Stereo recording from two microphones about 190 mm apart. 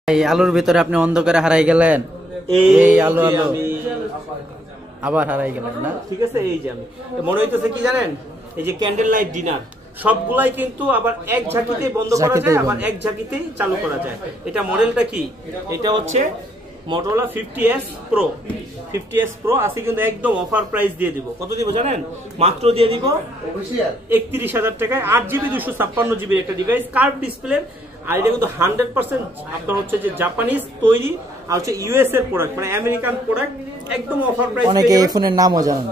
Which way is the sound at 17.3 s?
10° right (ahead or behind).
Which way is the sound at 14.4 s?
5° right (ahead or behind).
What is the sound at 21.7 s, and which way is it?
A man's voice, 35° right (ahead or behind).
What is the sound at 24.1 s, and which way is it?
A man's voice, 10° right (ahead or behind).